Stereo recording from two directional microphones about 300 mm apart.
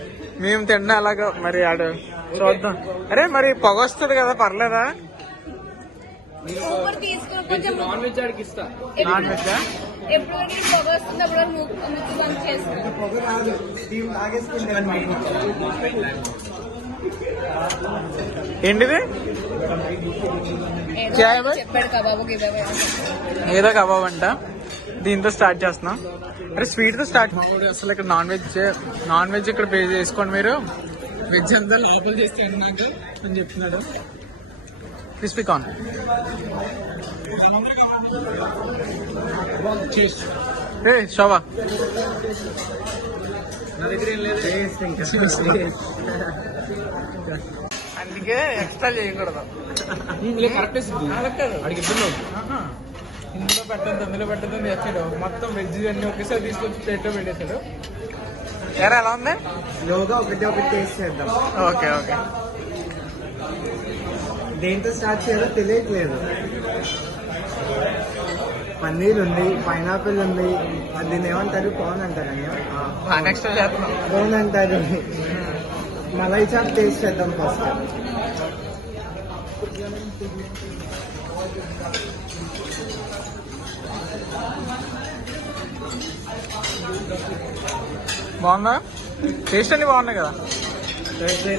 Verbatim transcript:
మేము తిన్నా అలాగా మరి ఆడు చూద్దాం. అరే మరి పొగ వస్తుంది కదా, పర్లేదా? నాన్ వెజ్ ఆడికి ఇస్తా. నాన్ వెజ్ ఏంటిది? ఏదో కబాబ్ అంట. దీంతో స్టార్ట్ చేస్తున్నాం. అరే స్వీట్ తో స్టార్ట్. అసలు ఇక్కడ నాన్ వెజ్ నాన్ వెజ్ ఇక్కడ పే చేసుకోండి మీరు, వెజ్ అంతా లోపల చేస్తే నాకు అని చెప్తున్నాడు. క్రిస్పీ కార్న్ ఏ శోభా అందుకే ఎక్స్ట్రా చేయకూడదు. ఇందులో పెట్టద్దు అందులో పెట్టద్దు అని తెచ్చాడు. మొత్తం వెజ్ అన్ని ఒకేసారి తీసుకొచ్చి ప్లేట్ లో పెట్టేశాడు. ఎరా ఎలా ఉంది? యోగా ఒకటి ఒకటి టేస్ట్ చేద్దాం. Okay okay. దేంతో స్టార్ట్ చేయాలో తెలియట్లేదు. పన్నీర్ ఉంది, పైనాపిల్ ఉంది, దీన్ని ఏమంటారు? కార్న్ అంటారు. కార్న్ అంటారు. మలై చాప్ టేస్ట్ చేద్దాం ఫస్ట్. బాగుందా? టేస్ట్ అన్ని బాగున్నాయి కదా.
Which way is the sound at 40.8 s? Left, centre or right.
Centre.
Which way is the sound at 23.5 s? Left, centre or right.
Centre.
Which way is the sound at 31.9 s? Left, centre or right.
Centre.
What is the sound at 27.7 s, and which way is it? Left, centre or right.
Speech, centre.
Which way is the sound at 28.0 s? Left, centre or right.
Centre.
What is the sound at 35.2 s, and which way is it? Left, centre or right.
Speech, centre.